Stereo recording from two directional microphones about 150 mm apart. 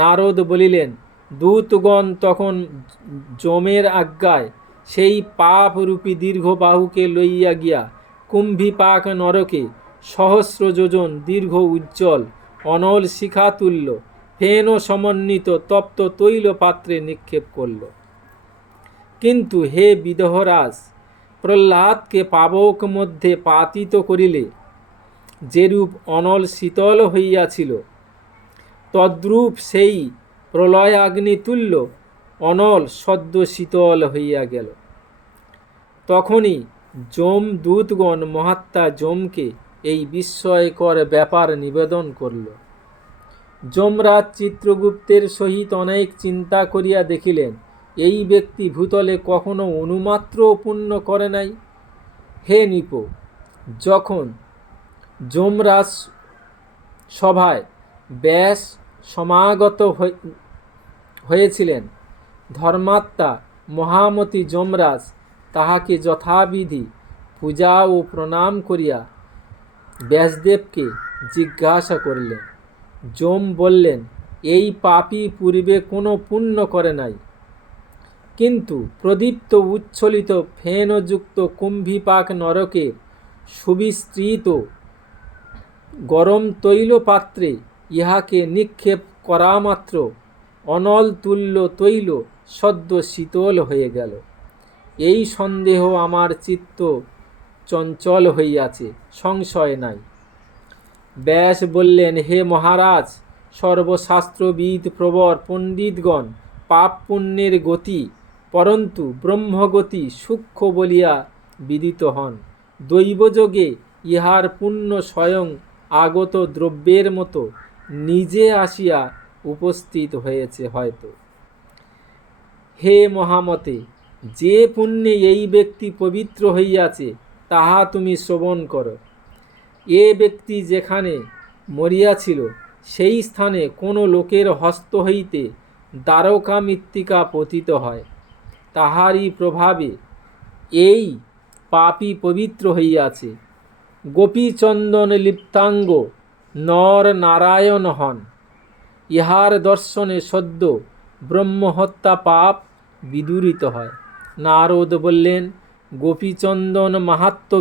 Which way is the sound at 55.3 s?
35° right (ahead or behind).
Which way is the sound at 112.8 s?
40° right (ahead or behind).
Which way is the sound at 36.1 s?
45° right (ahead or behind).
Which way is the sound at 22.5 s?
45° right (ahead or behind).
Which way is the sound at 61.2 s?
35° right (ahead or behind).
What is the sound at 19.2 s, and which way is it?
A man's voice, 45° right (ahead or behind).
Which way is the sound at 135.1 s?
40° right (ahead or behind).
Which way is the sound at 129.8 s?
45° right (ahead or behind).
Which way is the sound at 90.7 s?
35° right (ahead or behind).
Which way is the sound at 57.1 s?
35° right (ahead or behind).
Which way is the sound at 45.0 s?
30° right (ahead or behind).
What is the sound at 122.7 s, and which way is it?
A man's voice, 45° right (ahead or behind).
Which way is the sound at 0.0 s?
40° right (ahead or behind).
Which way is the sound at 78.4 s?
35° right (ahead or behind).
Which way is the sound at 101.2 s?
40° right (ahead or behind).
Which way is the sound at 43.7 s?
30° right (ahead or behind).